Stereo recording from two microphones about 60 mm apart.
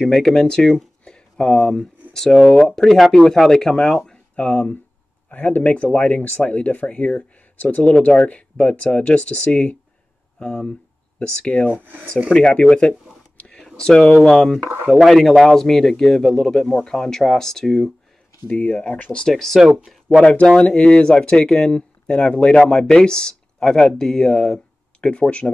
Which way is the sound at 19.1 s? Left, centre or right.
Centre.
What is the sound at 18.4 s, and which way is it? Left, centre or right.
Speech, left.